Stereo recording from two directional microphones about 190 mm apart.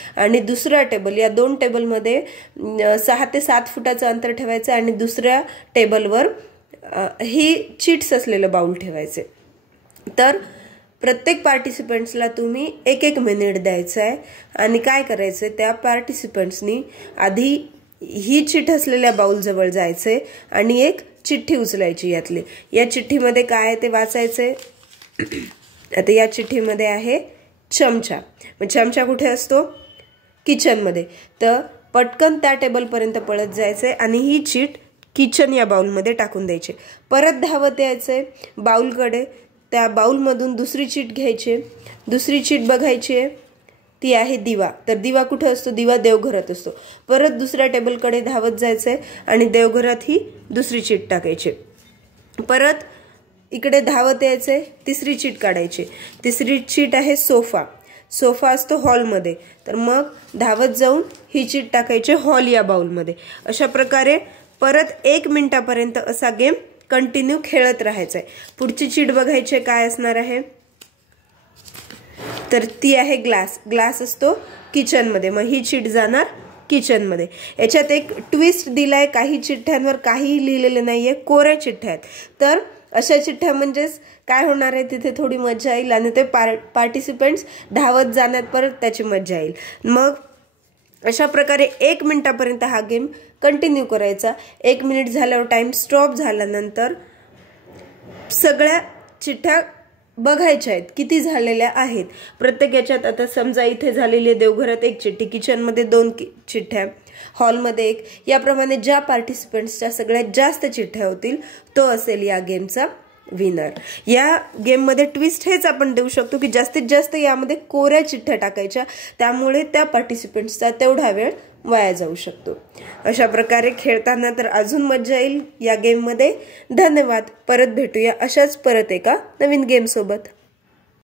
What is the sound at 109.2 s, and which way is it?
A woman's voice, 45° right (ahead or behind).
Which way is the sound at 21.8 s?
50° right (ahead or behind).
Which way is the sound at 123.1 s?
50° right (ahead or behind).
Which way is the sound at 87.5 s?
45° right (ahead or behind).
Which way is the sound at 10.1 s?
50° right (ahead or behind).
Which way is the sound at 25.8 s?
50° right (ahead or behind).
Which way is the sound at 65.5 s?
60° right (ahead or behind).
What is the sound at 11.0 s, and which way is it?
A woman's voice, 45° right (ahead or behind).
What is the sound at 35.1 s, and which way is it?
A woman's voice, 85° right.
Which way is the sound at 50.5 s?
80° right.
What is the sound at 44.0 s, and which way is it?
A woman's voice, 45° right (ahead or behind).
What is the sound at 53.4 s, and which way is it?
A woman's voice, 50° right (ahead or behind).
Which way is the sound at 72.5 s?
55° right (ahead or behind).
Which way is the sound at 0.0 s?
45° right (ahead or behind).